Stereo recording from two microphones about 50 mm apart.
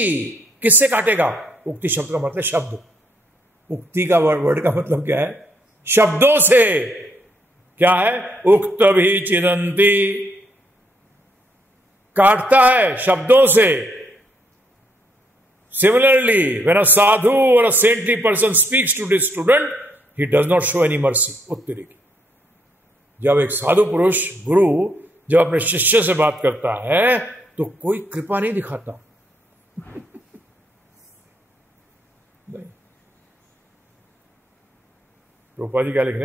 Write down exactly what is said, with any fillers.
किससे काटेगा? उक्ति शब्द का मतलब शब्द, उक्ति का वर्ड का मतलब क्या है? शब्दों से। क्या है? उक्त भी चिदंती, काटता है शब्दों से। Similarly, when a sadhu or a saintly person speaks to this student, he does not show any mercy. उत्तरी की, जब एक साधु पुरुष गुरु जब अपने शिष्य से बात करता है तो कोई कृपा नहीं दिखाता। नहीं। प्रभुपाद जी क्या लिख रहे हैं?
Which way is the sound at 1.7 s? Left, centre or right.
Right.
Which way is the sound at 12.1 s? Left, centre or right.
Right.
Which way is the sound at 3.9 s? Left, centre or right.
Right.